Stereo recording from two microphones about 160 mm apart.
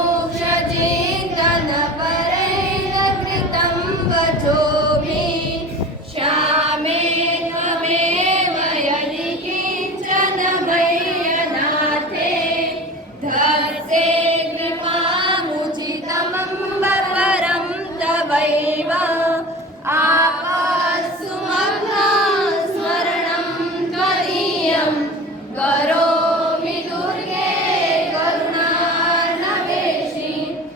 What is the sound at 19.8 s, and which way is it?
Music, 15° right (ahead or behind).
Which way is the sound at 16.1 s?
15° right (ahead or behind).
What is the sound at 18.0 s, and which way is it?
Chant, 10° right (ahead or behind).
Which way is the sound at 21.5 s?
Centre (ahead or behind).